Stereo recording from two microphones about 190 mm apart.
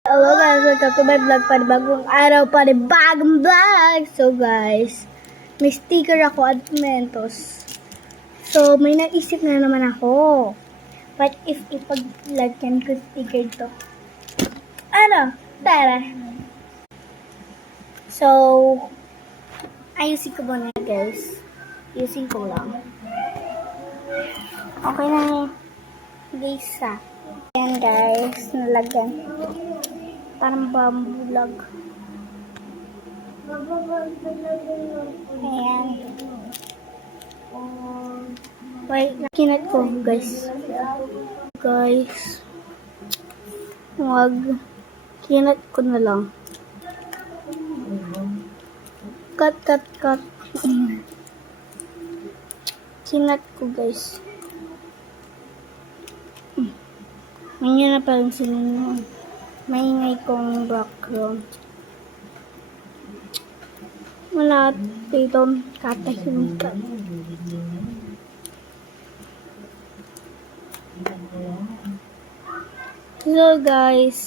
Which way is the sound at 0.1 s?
10° left (ahead or behind).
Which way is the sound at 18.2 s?
40° right (ahead or behind).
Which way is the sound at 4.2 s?
45° right (ahead or behind).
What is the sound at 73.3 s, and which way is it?
Speech, 30° right (ahead or behind).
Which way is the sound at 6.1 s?
15° left (ahead or behind).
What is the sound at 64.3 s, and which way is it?
Speech, 30° right (ahead or behind).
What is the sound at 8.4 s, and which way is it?
A woman's voice, 20° left (ahead or behind).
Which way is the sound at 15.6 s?
40° right (ahead or behind).